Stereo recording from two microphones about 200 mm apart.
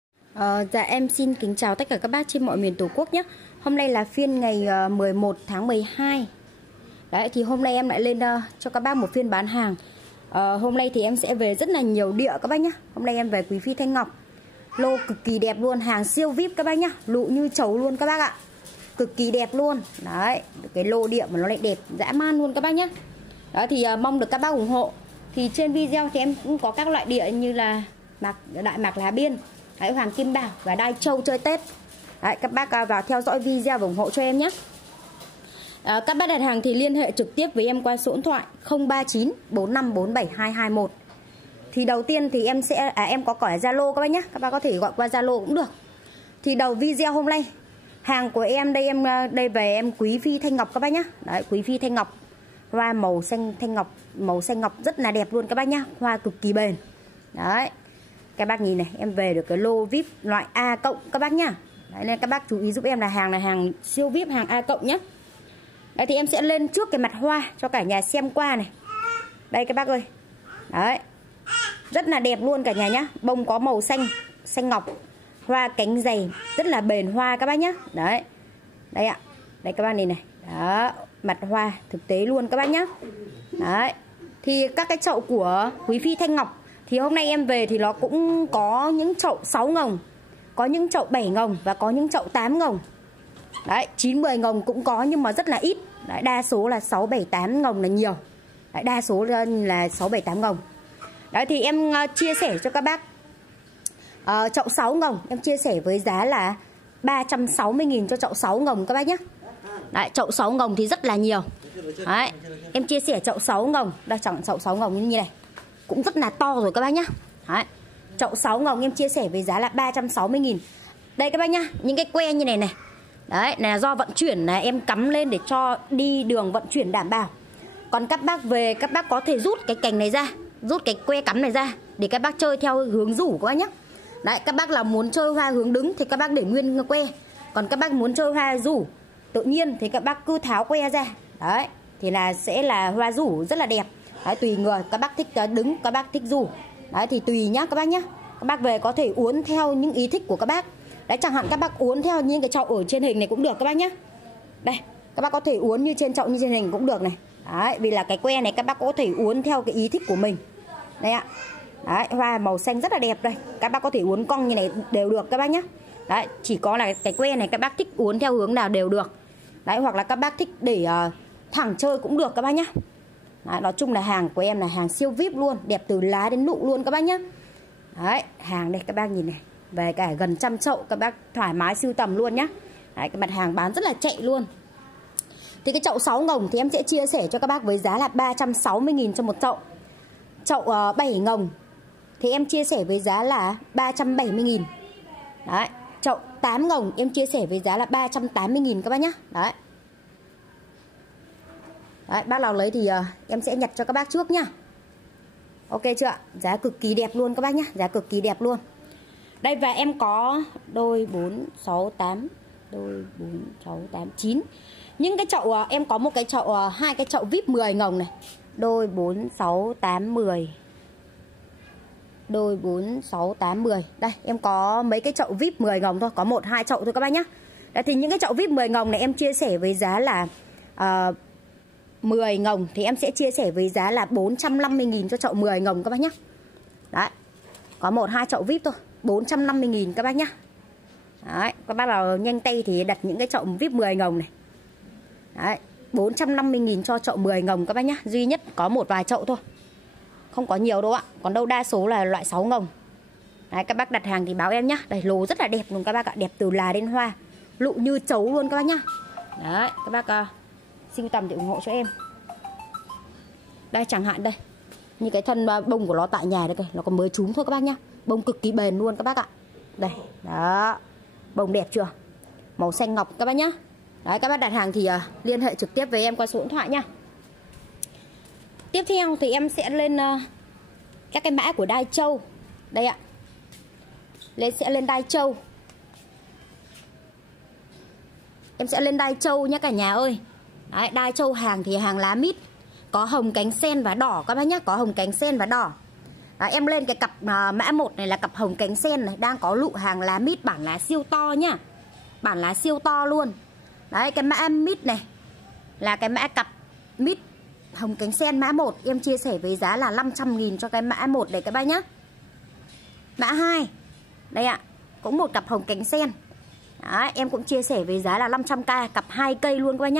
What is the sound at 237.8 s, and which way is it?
A woman's voice, 15° left (ahead or behind).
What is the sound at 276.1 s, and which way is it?
A woman's voice, 30° left (ahead or behind).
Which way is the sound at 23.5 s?
25° left (ahead or behind).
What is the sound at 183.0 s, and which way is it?
A woman's voice, 15° left (ahead or behind).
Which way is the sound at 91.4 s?
10° left (ahead or behind).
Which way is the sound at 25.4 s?
35° left (ahead or behind).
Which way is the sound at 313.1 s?
15° left (ahead or behind).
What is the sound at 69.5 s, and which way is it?
A woman's voice, 10° left (ahead or behind).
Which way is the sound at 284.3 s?
20° left (ahead or behind).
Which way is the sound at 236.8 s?
10° left (ahead or behind).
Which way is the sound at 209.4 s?
25° left (ahead or behind).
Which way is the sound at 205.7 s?
15° left (ahead or behind).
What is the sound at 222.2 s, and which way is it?
A woman's voice, 20° left (ahead or behind).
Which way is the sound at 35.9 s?
25° left (ahead or behind).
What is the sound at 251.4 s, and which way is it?
A woman's voice, centre (ahead or behind).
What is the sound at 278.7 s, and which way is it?
A woman's voice, 30° left (ahead or behind).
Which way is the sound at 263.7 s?
35° left (ahead or behind).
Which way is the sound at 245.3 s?
10° left (ahead or behind).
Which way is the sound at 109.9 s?
5° left (ahead or behind).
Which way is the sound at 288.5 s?
20° left (ahead or behind).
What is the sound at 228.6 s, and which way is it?
A woman's voice, 10° left (ahead or behind).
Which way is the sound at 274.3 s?
20° left (ahead or behind).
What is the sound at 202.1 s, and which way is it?
A woman's voice, 20° left (ahead or behind).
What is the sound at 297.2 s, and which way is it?
A woman's voice, 15° left (ahead or behind).